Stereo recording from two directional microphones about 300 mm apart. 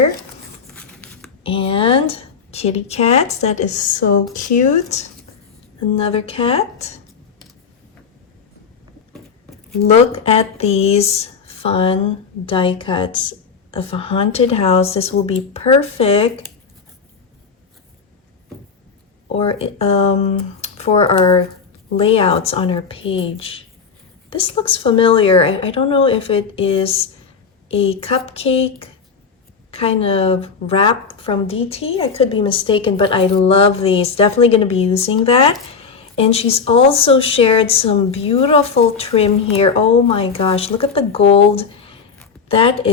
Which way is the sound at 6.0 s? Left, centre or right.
Centre.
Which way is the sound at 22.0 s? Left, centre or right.
Centre.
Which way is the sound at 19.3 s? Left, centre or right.
Centre.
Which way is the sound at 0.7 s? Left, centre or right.
Centre.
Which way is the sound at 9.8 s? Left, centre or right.
Centre.